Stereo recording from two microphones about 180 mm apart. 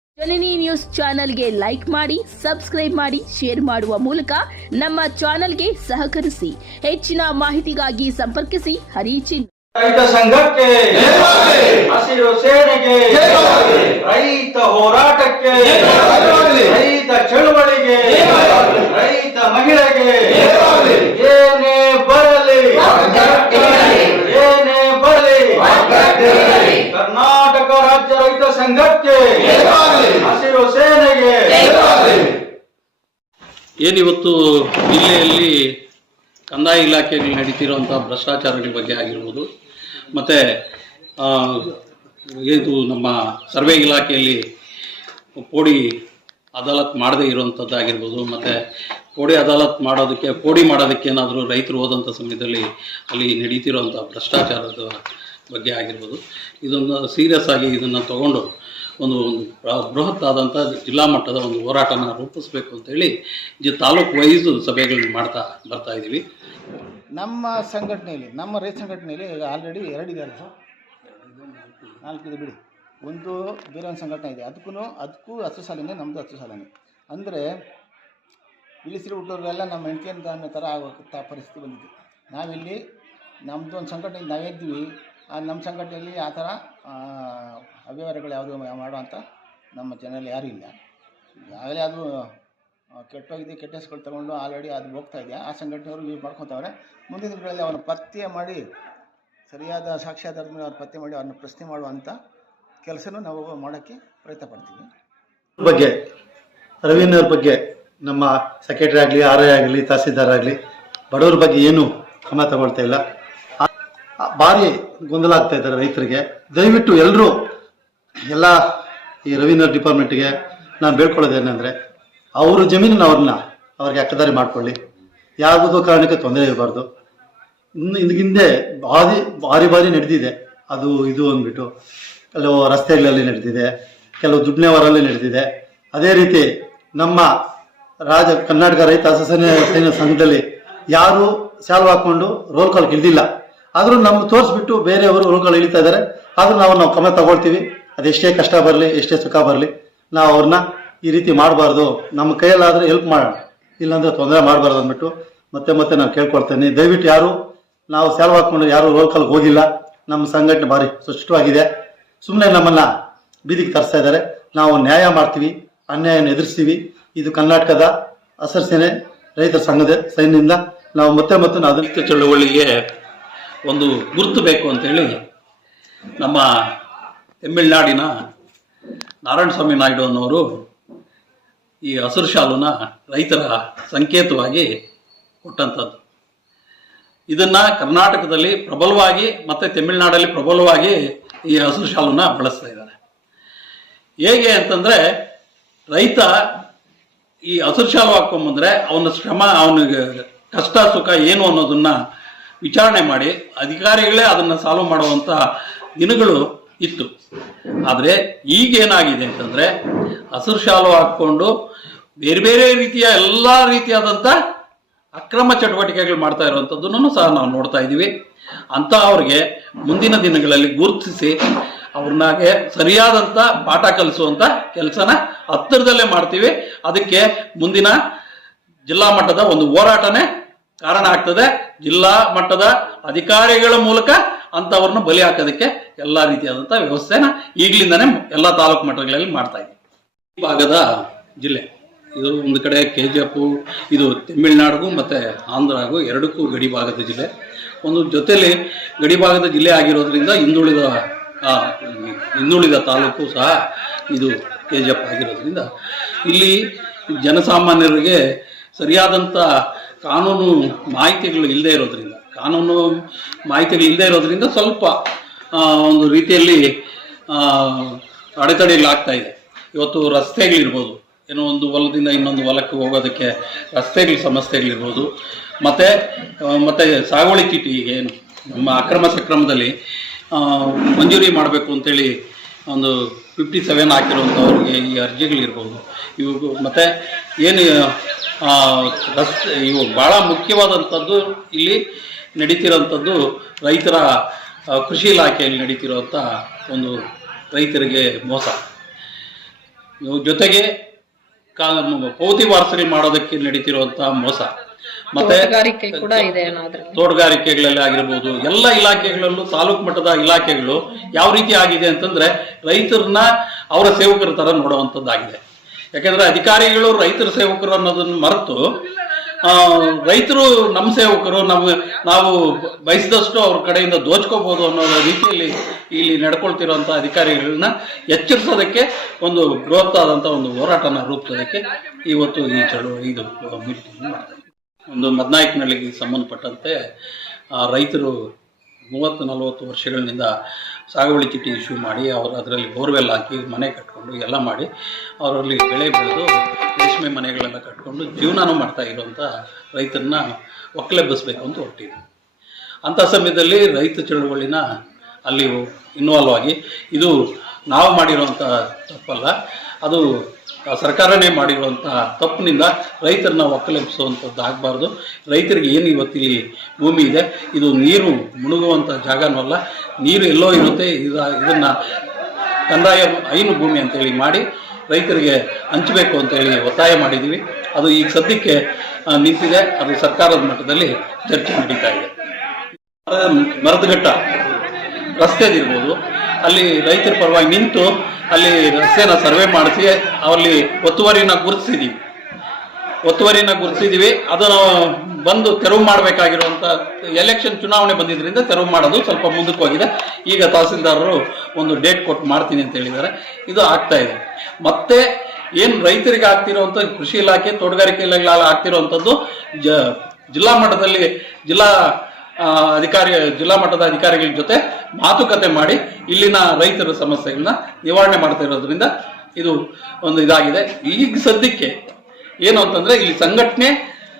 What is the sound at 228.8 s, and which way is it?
A man's voice, 5° right (ahead or behind).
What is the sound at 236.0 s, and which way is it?
A man's voice, 5° right (ahead or behind).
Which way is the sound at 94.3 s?
5° left (ahead or behind).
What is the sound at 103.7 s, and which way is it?
A man's voice, 15° right (ahead or behind).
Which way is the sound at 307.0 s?
5° right (ahead or behind).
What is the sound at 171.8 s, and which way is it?
Speech, centre (ahead or behind).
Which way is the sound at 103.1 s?
10° left (ahead or behind).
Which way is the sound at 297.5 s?
5° right (ahead or behind).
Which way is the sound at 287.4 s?
5° right (ahead or behind).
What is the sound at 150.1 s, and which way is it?
A man's voice, 10° right (ahead or behind).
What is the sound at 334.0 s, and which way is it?
Speech, 70° left (ahead or behind).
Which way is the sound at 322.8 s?
5° right (ahead or behind).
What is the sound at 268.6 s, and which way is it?
A man's voice, 5° right (ahead or behind).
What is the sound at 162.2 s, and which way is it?
A man's voice, 10° right (ahead or behind).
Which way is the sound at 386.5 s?
5° right (ahead or behind).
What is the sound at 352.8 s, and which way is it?
A man's voice, 5° right (ahead or behind).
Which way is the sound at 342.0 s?
5° right (ahead or behind).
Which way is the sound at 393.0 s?
5° right (ahead or behind).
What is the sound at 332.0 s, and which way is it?
A man's voice, 5° right (ahead or behind).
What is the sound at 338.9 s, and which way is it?
A man's voice, 5° right (ahead or behind).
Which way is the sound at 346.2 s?
50° right (ahead or behind).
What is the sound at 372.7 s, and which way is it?
A man's voice, 5° right (ahead or behind).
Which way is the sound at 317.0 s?
5° right (ahead or behind).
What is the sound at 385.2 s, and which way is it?
A man's voice, 5° right (ahead or behind).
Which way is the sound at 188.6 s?
10° right (ahead or behind).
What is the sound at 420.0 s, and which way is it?
A man's voice, 5° right (ahead or behind).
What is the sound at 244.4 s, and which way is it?
A man's voice, 5° right (ahead or behind).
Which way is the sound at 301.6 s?
5° right (ahead or behind).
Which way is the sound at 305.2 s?
70° left (ahead or behind).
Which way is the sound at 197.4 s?
10° right (ahead or behind).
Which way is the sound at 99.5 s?
15° right (ahead or behind).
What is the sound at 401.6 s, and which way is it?
A man's voice, 5° right (ahead or behind).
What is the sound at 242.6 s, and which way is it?
A man's voice, 10° right (ahead or behind).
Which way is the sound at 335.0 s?
5° right (ahead or behind).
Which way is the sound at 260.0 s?
5° right (ahead or behind).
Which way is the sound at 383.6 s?
5° right (ahead or behind).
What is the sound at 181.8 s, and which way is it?
Speech, 10° right (ahead or behind).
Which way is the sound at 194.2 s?
10° right (ahead or behind).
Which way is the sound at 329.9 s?
5° right (ahead or behind).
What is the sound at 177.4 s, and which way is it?
Speech, 10° right (ahead or behind).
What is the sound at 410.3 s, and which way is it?
A man's voice, 5° right (ahead or behind).